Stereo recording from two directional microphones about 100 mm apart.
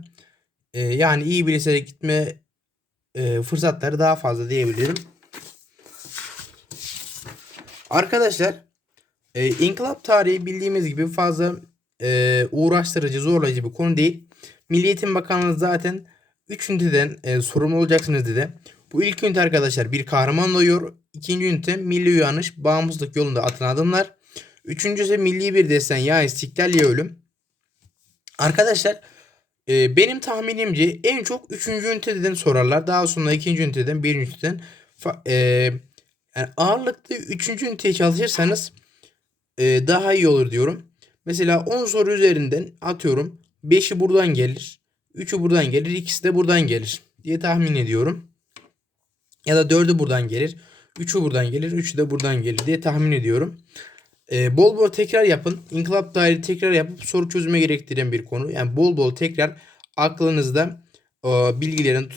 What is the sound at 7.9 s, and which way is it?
Speech, 35° right (ahead or behind).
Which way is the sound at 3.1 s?
55° right (ahead or behind).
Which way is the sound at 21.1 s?
40° right (ahead or behind).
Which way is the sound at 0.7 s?
50° right (ahead or behind).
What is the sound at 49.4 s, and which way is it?
Speech, 50° right (ahead or behind).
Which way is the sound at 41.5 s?
45° right (ahead or behind).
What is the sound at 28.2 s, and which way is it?
Speech, 40° right (ahead or behind).